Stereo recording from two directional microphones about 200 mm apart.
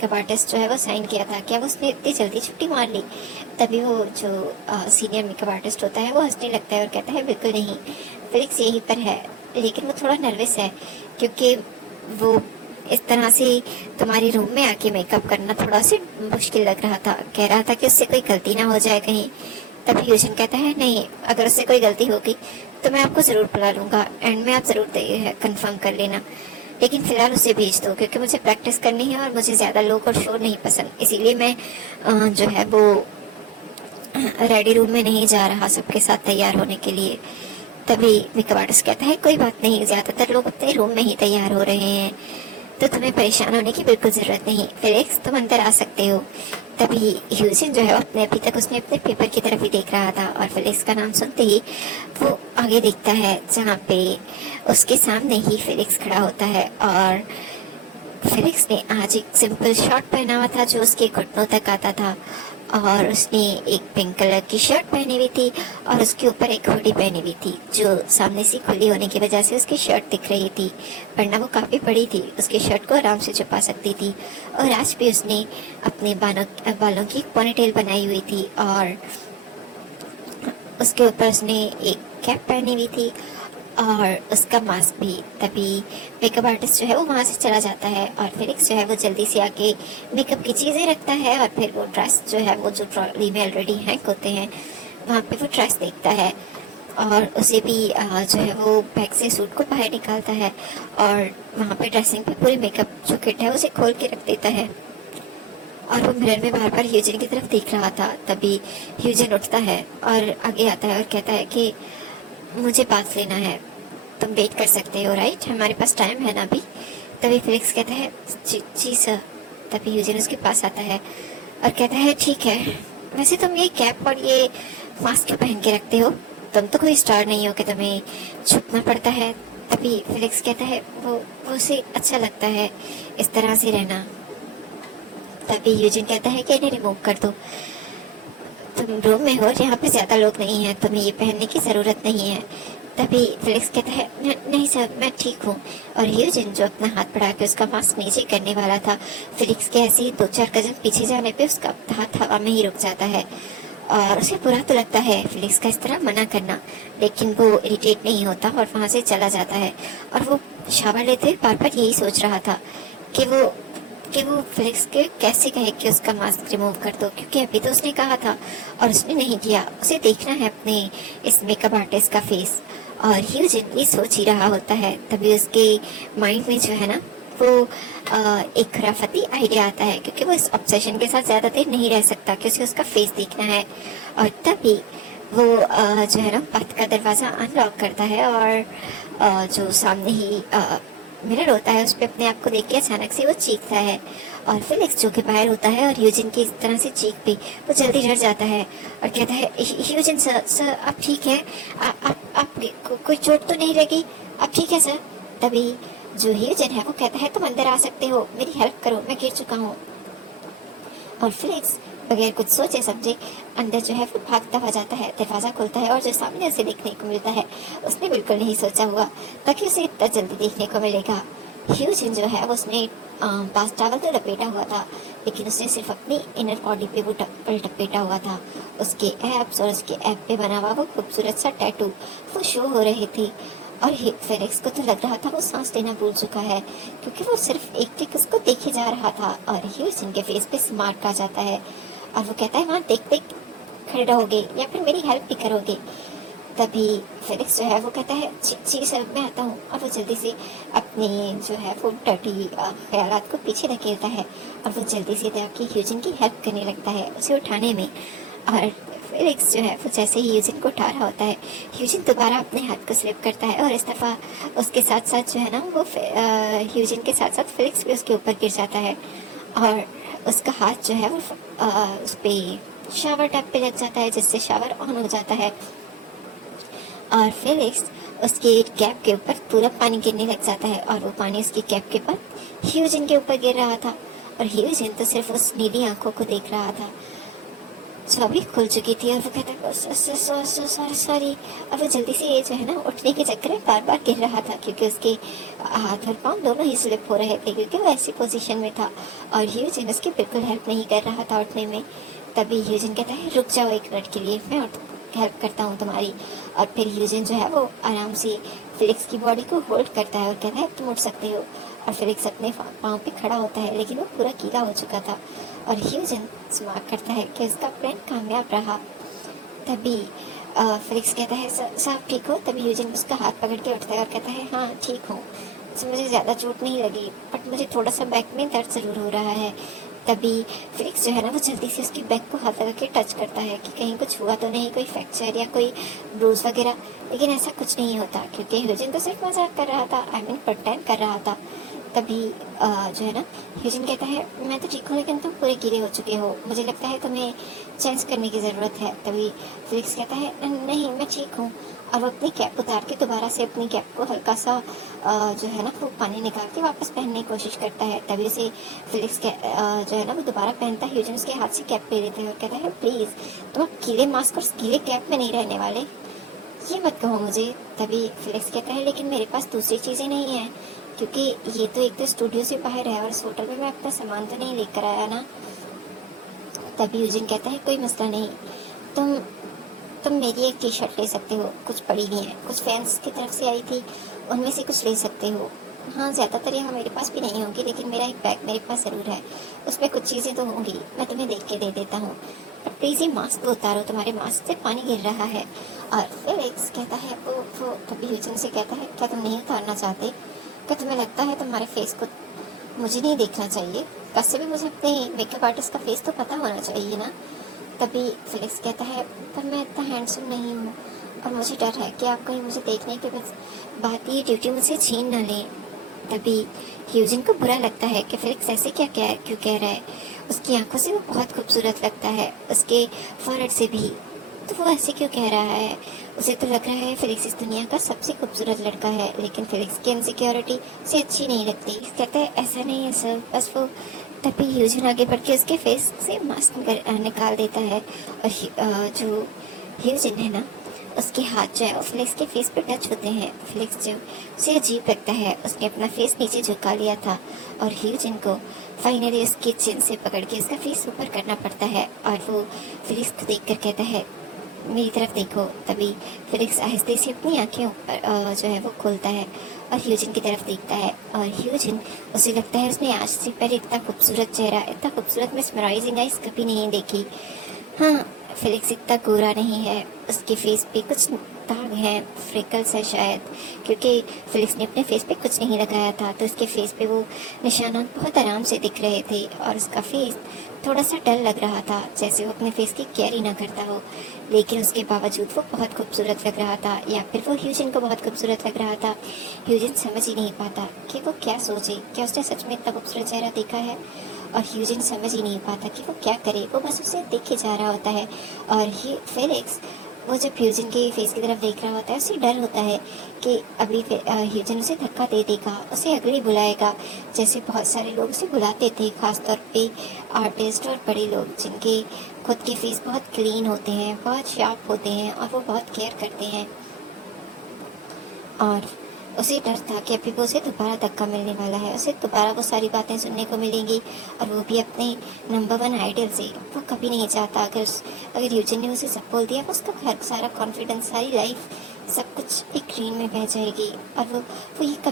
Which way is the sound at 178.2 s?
40° right (ahead or behind).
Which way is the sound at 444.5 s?
40° right (ahead or behind).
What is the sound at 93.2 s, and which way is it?
A woman's voice, 40° right (ahead or behind).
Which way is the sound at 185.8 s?
40° right (ahead or behind).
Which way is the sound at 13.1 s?
45° right (ahead or behind).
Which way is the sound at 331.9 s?
35° right (ahead or behind).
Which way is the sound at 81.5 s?
40° right (ahead or behind).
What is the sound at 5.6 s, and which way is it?
A woman's voice, 40° right (ahead or behind).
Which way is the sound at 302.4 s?
35° right (ahead or behind).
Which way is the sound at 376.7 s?
30° right (ahead or behind).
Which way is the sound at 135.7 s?
40° right (ahead or behind).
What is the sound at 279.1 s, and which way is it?
A woman's voice, 35° right (ahead or behind).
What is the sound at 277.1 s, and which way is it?
A woman's voice, 35° right (ahead or behind).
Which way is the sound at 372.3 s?
30° right (ahead or behind).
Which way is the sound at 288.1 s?
35° right (ahead or behind).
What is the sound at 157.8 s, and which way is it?
A woman's voice, 40° right (ahead or behind).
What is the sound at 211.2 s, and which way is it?
A woman's voice, 30° right (ahead or behind).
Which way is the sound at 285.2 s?
35° right (ahead or behind).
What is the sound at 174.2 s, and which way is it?
A woman's voice, 40° right (ahead or behind).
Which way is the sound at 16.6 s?
45° right (ahead or behind).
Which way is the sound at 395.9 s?
30° right (ahead or behind).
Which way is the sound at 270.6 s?
40° right (ahead or behind).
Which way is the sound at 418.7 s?
40° right (ahead or behind).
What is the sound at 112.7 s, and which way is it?
A woman's voice, 40° right (ahead or behind).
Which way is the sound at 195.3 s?
40° right (ahead or behind).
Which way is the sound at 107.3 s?
40° right (ahead or behind).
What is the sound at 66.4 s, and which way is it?
Speech, 40° right (ahead or behind).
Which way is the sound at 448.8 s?
35° right (ahead or behind).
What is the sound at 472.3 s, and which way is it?
Speech, 35° right (ahead or behind).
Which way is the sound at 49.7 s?
40° right (ahead or behind).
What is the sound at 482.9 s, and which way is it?
Speech, 35° right (ahead or behind).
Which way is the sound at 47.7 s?
45° right (ahead or behind).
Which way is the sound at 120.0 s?
40° right (ahead or behind).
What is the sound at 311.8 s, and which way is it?
A woman's voice, 30° right (ahead or behind).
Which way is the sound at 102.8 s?
45° right (ahead or behind).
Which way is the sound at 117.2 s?
40° right (ahead or behind).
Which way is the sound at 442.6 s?
35° right (ahead or behind).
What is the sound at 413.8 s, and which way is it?
Speech, 35° right (ahead or behind).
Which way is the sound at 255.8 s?
30° right (ahead or behind).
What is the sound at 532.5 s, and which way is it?
Speech, 35° right (ahead or behind).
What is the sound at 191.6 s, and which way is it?
A woman's voice, 40° right (ahead or behind).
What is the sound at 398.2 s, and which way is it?
A woman's voice, 30° right (ahead or behind).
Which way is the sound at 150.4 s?
40° right (ahead or behind).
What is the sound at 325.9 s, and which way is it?
A woman's voice, 30° right (ahead or behind).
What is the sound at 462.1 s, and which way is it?
A woman's voice, 35° right (ahead or behind).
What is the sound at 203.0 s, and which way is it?
A woman's voice, 35° right (ahead or behind).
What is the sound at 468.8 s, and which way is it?
Speech, 40° right (ahead or behind).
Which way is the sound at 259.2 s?
40° right (ahead or behind).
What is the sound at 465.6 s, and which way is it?
Speech, 35° right (ahead or behind).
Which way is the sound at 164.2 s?
40° right (ahead or behind).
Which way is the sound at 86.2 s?
40° right (ahead or behind).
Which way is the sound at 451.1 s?
35° right (ahead or behind).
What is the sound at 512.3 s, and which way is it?
Speech, 30° right (ahead or behind).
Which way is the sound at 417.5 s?
40° right (ahead or behind).